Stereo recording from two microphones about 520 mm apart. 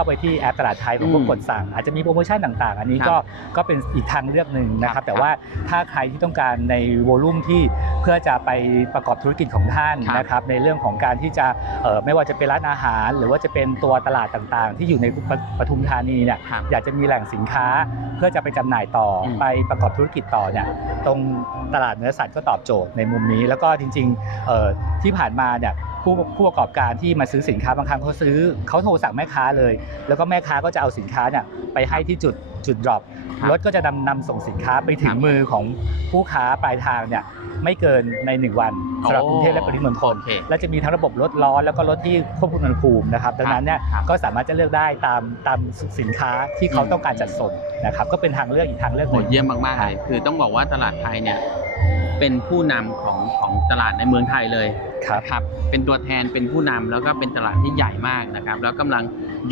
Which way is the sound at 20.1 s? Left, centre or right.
Right.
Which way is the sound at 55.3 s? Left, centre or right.
Left.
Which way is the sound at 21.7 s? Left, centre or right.
Right.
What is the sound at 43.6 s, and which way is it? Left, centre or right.
Speech, right.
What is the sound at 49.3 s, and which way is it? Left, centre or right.
Speech, left.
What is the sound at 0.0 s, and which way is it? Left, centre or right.
A man's voice, right.